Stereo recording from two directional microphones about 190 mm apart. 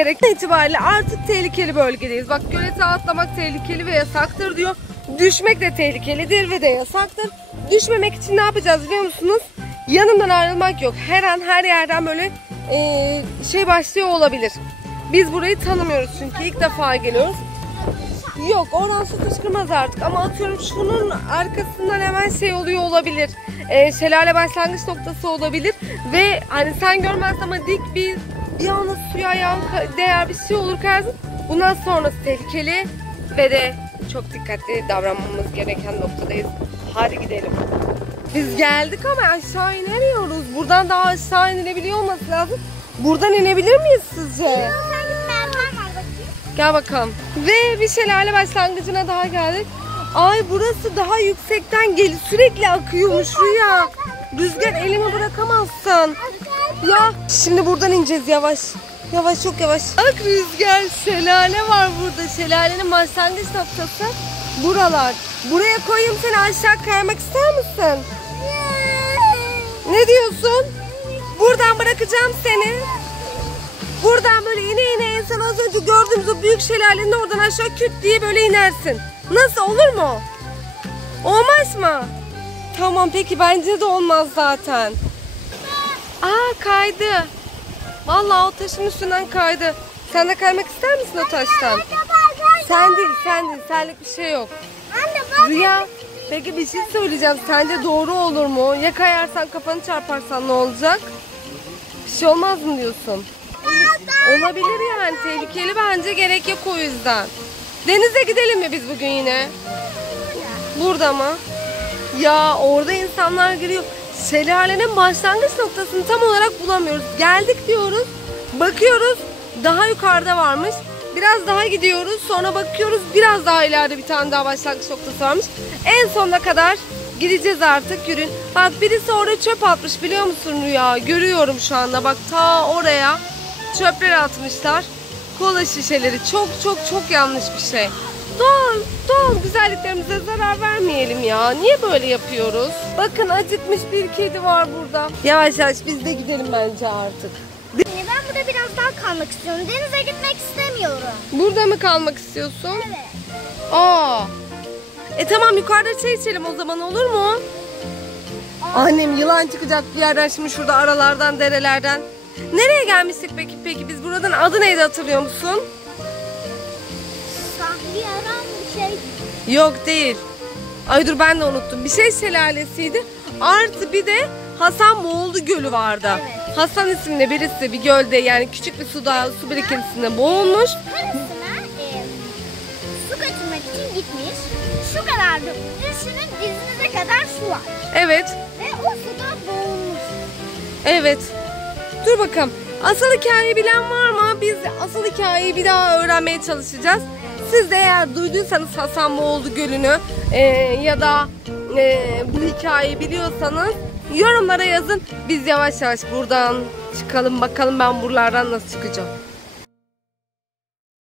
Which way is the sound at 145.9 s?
25° right (ahead or behind).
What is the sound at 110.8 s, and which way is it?
Speech, centre (ahead or behind).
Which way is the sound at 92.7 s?
15° right (ahead or behind).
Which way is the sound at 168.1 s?
5° right (ahead or behind).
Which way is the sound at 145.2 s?
10° right (ahead or behind).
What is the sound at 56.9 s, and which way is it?
Speech, 10° left (ahead or behind).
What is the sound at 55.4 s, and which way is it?
Speech, 15° left (ahead or behind).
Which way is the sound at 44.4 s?
20° right (ahead or behind).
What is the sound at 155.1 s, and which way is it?
Speech, 5° right (ahead or behind).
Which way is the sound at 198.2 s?
30° right (ahead or behind).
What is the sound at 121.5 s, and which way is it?
Speech, 5° right (ahead or behind).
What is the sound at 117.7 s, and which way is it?
Music, 20° right (ahead or behind).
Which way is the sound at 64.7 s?
Centre (ahead or behind).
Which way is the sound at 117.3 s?
10° right (ahead or behind).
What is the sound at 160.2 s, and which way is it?
Speech, 5° left (ahead or behind).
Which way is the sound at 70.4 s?
5° left (ahead or behind).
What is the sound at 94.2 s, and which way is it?
Speech, centre (ahead or behind).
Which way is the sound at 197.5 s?
15° right (ahead or behind).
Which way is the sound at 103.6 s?
15° right (ahead or behind).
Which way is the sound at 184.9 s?
5° right (ahead or behind).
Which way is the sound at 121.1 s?
15° right (ahead or behind).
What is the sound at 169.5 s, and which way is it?
Speech, 5° right (ahead or behind).